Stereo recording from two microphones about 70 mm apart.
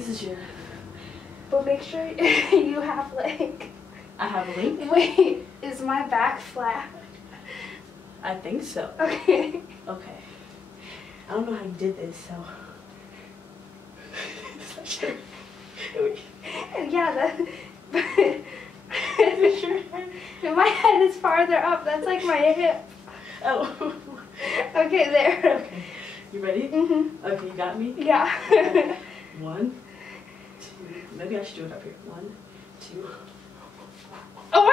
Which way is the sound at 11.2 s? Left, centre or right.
Centre.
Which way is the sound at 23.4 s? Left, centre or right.
Centre.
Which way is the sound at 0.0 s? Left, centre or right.
Centre.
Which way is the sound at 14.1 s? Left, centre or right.
Centre.